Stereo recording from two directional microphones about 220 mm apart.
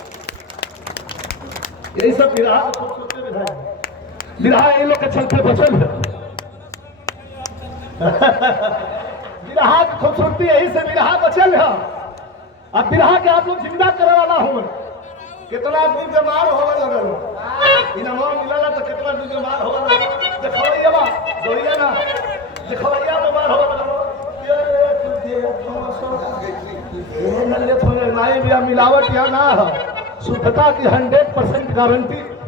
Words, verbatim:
यही सब विराह विराह ये लोग के चलते बचल है। विराह की खूबसूरती यही से विराह बचल है। अब विराह के आप लोग जिंदा करे वाला हो। कितना दूर बीमार होवे लगल इनाम मिलला तो कितना दूर बीमार होवे लगल। देखवैया बा दोइया ना देखवैया बीमार होवे लगल। ये तुझे थोड़ा ये नल्ले थोड़े लाई भी मिलावट या ना है। शुद्धता की हंड्रेड परसेंट गारंटी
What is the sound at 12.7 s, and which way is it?
A man's voice, 20° right (ahead or behind).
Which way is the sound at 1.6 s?
30° left (ahead or behind).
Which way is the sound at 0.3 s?
50° left (ahead or behind).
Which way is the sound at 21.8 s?
20° right (ahead or behind).